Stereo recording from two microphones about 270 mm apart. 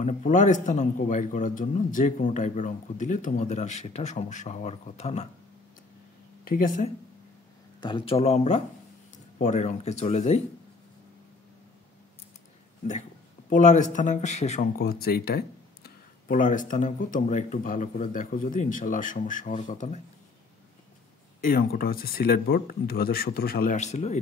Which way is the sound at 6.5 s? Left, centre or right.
Left.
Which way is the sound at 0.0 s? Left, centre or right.
Left.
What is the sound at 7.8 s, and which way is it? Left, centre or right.
Speech, centre.